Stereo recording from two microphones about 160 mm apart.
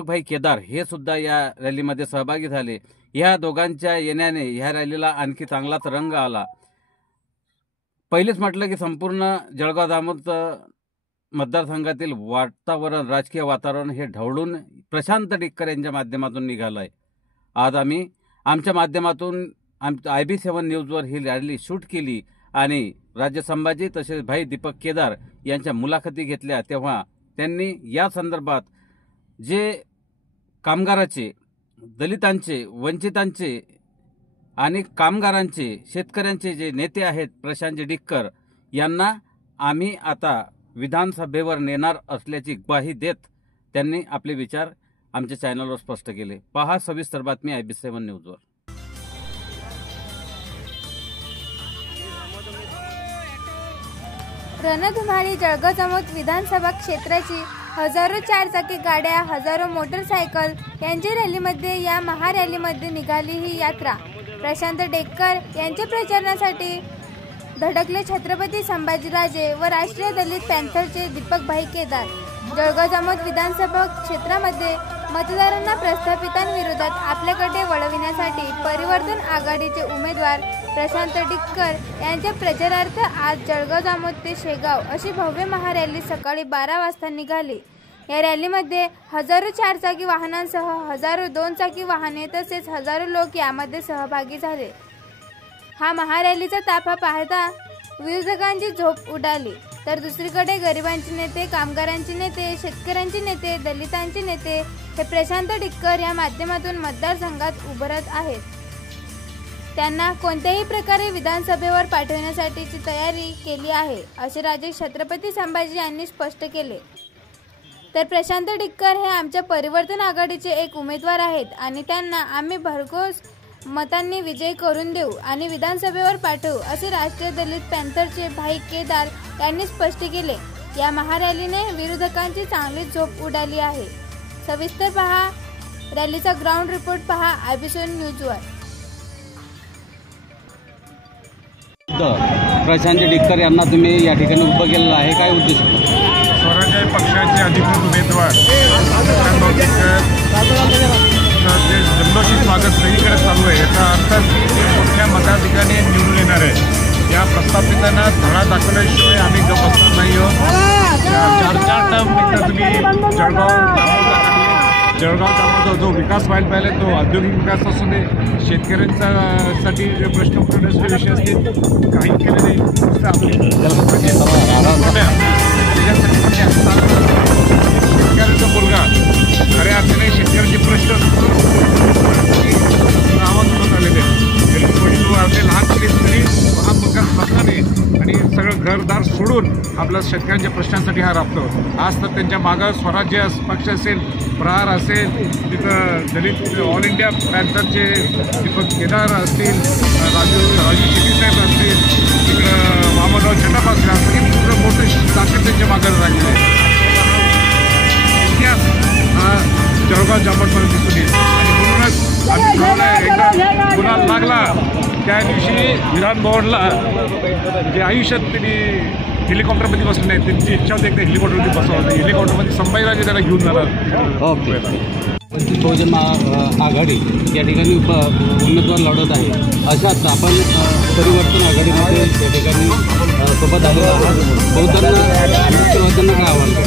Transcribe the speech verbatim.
भाई केदार हे सुद्धा या रॅलीमध्ये सहभागी झाले। या दोघांच्या येण्याने ह्या रॅलीला आणखी चांगलाच रंग आला। पहिलेच म्हटलं की संपूर्ण जळगाव जामोद मतदारसंघातील वातावरण, राजकीय वातावरण हे ढवळून प्रशांत टिक्कर यांच्या माध्यमातून निघालं आहे। आज आम्ही आमच्या माध्यमातून आय बी सेवन न्यूजवर ही रॅली शूट केली आणि राज्य संभाजी तसेच भाई दीपक केदार यांच्या मुलाखती घेतल्या। तेव्हा त्यांनी या संदर्भात जे कामगाराचे, दलितांचे, वंचितांचे आणि कामगारांचे, शेतकऱ्यांचे जे नेते आहेत प्रशांत टिक्कर यांना आम्ही आता विधानसभेवर नेणार असल्याची ग्वाही देत त्यांनी आपले विचार आमच्या चॅनलवर स्पष्ट केले। पहा सविस्तर बातमी आय बी सेवन न्यूजवर। रणधुमाळी जळगाव जामोद विधानसभा क्षेत्राची हजारो चारचाकी गाड्या, हजारो मोटरसायकल यांच्या रॅलीमध्ये या महारॅलीमध्ये निघाली ही यात्रा। प्रशांत टिक्कर यांच्या प्रचारासाठी धडकले छत्रपती संभाजीराजे व राष्ट्रीय दलित पॅंथरचे दीपक भाई केदार। जळगाव जामोद विधानसभा क्षेत्रामध्ये मतदारांना प्रस्थापितांविरोधात आपल्याकडे वळविण्यासाठी परिवर्तन आघाडीचे उमेदवार प्रशांत टिक्कर यांच्या प्रचारार्थ आज जळगाव जामोद ते शेगाव अशी भव्य महारॅली सकाळी बारा वाजता निघाली। या रॅलीमध्ये हजारो चारचाकी वाहनांसह हजारो दोन चाकी वाहने तसेच हजारो लोक यामध्ये सहभागी झाले। हा महारॅलीचा ताफा पाहता विरोधकांची झोप उडाली, तर दुसरीकडे गरिबांचे नेते, कामगारांचे नेते, शेतकऱ्यांचे नेते, दलितांचे नेते हे प्रशांत टिक्कर या माध्यमातून मतदारसंघात उभारत आहेत। त्यांना कोणत्याही प्रकारे विधानसभेवर पाठवण्यासाठीची तयारी केली आहे असे राजे छत्रपती संभाजी यांनी स्पष्ट केले। तर प्रशांत टिक्कर हे आमच्या परिवर्तन आघाडीचे एक उमेदवार आहेत आणि त्यांना आम्ही भरघोस मतांनी विजय करून देऊ आणि विधानसभेवर पाठवू असे राष्ट्रीय दलित पॅंथरचे भाई केदार यांनी स्पष्ट केले। या महारॅलीने विरोधकांची चांगली झोप उडाली आहे। सविस्तर पहा रॅलीचा ग्राउंड रिपोर्ट पहा आय बी सेवन न्यूजवर। प्रशांत टिक्कर यांना तुम्ही या ठिकाणी उभं केलेलं आहे, काय उद्देश? स्वराज्य पक्षाचे अधिकृत उमेदवार जल्लोषी स्वागत सगळीकडे चालू आहे। याचा अर्थ मोठ्या मताधिकाने निवडून येणार आहे। या प्रस्थापितांना धडा दाखवल्याशिवाय आम्ही गप्प बसणार नाही आहोत। चार चार टर्म एकदा तुम्ही जळगाव जळगाव जामोदचा जो विकास व्हायला पाहिजे तो औद्योगिक विकास असू दे, शेतकऱ्यांसाठी प्रश्न उठवण्याचे विषय असतील, काही केले नाही शेतकऱ्याचा मुलगा खऱ्या अर्थाने शेतकऱ्याचे प्रश्न गावात उठून आलेले आहेत। लहानपणी तरी हा मुलगा स्वतःने आणि सगळं घरदार सोडून आपल्या शेतकऱ्यांच्या प्रश्नांसाठी हा राबतो। आज तर त्यांच्या मागं स्वराज्य पक्ष असेल, प्रहार असेल, तिथं दलित ऑल इंडिया पॅंथरचे दीपक केदार असतील, राजू राजू शेट्टी साहेब असतील, तिकडं वामनराव चन्नाप असतील, सगळी पूर्ण मोठे ताकद त्यांच्या मागं लागलेली आहे। इतिहास हा जळगाव जामोदमध्ये दिसून येईल आणि म्हणूनच आम्ही ठरवलं एकदा गुन्हा लागला त्या दिवशी विधान भवनला जे आयुष्यात त्यांनी हेलिकॉप्टरमध्ये बसले नाही, त्यांची इच्छा होती एकदा हेलिकॉप्टरमध्ये बसवलं, हेलिकॉप्टरमध्ये संभाजीराजे त्याला घेऊन जाणार। ओके, वंचित बहुजन आघाडी या ठिकाणी उमेदवार लढत आहे, अशात आपण परिवर्तन आघाडीमध्ये त्या ठिकाणी सोबत आलेलो आहोत। बहुतांना काय आव्हान?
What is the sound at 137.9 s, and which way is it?
A woman's voice, 20° left (ahead or behind).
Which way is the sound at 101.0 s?
Centre (ahead or behind).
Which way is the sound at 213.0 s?
Centre (ahead or behind).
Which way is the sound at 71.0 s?
20° left (ahead or behind).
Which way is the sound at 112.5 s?
Centre (ahead or behind).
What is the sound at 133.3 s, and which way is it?
Speech, 40° left (ahead or behind).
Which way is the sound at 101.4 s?
20° left (ahead or behind).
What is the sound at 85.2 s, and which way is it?
A woman's voice, 20° left (ahead or behind).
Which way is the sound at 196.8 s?
10° left (ahead or behind).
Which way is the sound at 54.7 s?
25° left (ahead or behind).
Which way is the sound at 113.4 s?
40° left (ahead or behind).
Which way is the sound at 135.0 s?
40° left (ahead or behind).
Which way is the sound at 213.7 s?
Centre (ahead or behind).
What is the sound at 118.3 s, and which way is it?
A woman's voice, 30° left (ahead or behind).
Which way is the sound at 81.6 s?
20° left (ahead or behind).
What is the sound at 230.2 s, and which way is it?
Speech, centre (ahead or behind).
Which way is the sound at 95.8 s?
20° left (ahead or behind).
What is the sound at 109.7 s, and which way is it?
Speech, 20° left (ahead or behind).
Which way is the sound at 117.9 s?
25° left (ahead or behind).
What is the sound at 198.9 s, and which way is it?
Speech, centre (ahead or behind).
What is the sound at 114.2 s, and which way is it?
Speech, 25° left (ahead or behind).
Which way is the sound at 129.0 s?
Centre (ahead or behind).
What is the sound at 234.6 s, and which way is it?
Speech, centre (ahead or behind).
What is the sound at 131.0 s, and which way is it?
Speech, 40° left (ahead or behind).